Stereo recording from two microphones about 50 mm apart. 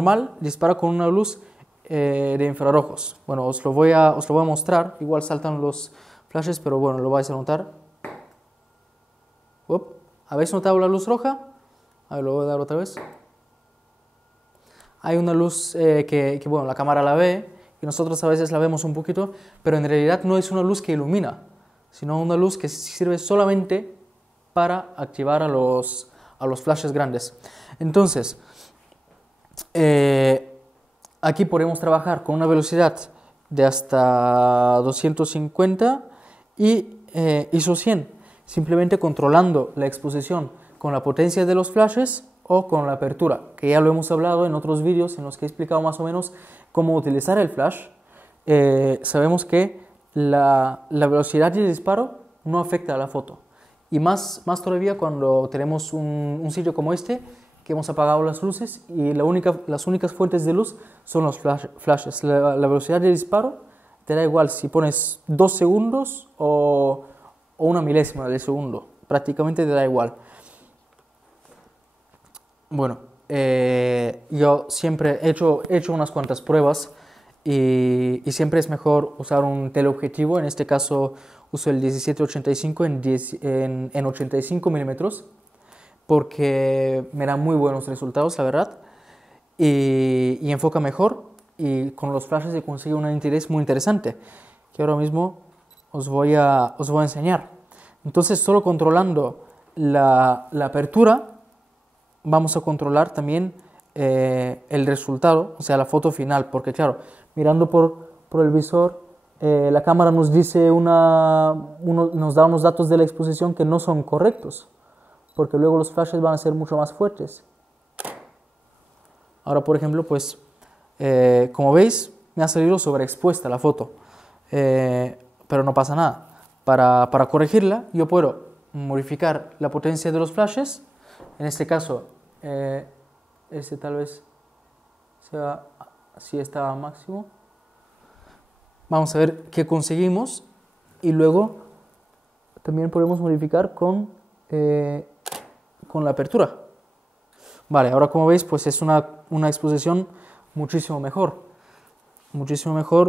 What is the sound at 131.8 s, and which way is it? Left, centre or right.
Speech, centre.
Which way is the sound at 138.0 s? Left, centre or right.
Centre.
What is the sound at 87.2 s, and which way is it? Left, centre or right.
Speech, right.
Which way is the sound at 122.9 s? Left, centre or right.
Right.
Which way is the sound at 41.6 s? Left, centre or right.
Right.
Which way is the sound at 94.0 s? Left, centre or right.
Right.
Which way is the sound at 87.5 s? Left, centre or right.
Right.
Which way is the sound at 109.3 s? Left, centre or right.
Right.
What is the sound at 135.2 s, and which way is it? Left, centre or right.
Speech, right.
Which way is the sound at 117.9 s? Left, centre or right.
Right.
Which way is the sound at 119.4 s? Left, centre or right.
Centre.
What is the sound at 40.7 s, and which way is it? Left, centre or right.
Speech, centre.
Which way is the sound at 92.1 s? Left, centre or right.
Right.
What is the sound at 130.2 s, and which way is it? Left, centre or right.
Speech, centre.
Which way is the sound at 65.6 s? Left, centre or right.
Right.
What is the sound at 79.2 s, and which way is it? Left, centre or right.
Speech, right.